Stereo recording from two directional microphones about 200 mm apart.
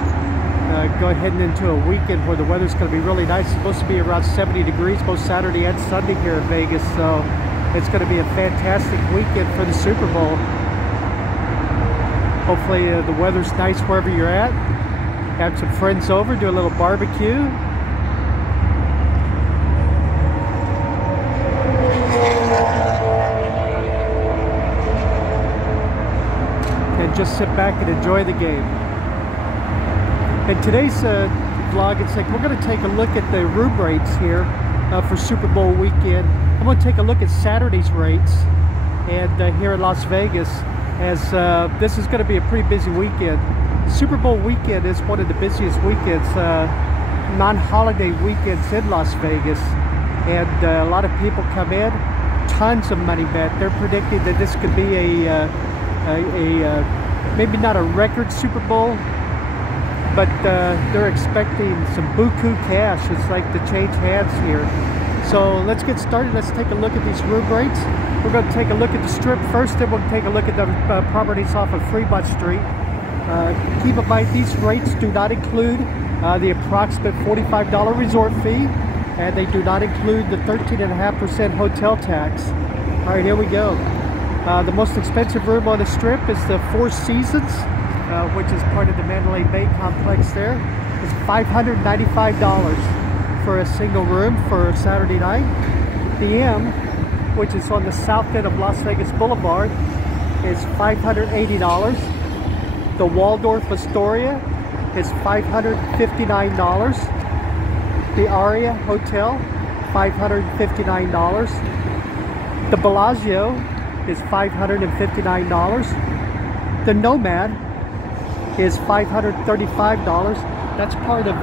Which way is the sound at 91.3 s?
15° left (ahead or behind).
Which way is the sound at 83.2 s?
20° left (ahead or behind).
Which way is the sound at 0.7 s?
20° left (ahead or behind).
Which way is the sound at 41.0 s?
20° left (ahead or behind).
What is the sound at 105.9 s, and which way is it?
Speech, 15° left (ahead or behind).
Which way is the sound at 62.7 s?
15° left (ahead or behind).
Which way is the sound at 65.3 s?
20° left (ahead or behind).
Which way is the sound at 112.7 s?
15° left (ahead or behind).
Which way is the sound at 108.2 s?
15° left (ahead or behind).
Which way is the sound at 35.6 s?
20° left (ahead or behind).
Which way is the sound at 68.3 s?
15° left (ahead or behind).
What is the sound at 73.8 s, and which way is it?
Speech, 15° left (ahead or behind).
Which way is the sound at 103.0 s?
20° left (ahead or behind).